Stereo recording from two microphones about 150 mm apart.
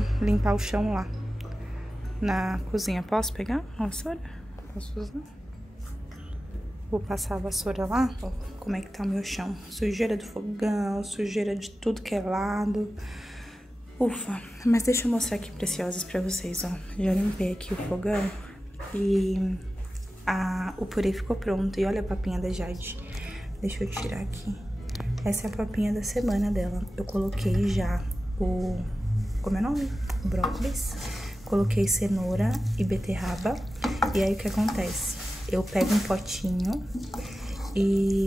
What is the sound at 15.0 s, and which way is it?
A woman's voice, centre (ahead or behind).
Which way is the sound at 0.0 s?
Centre (ahead or behind).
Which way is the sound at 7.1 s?
Centre (ahead or behind).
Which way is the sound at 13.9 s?
5° left (ahead or behind).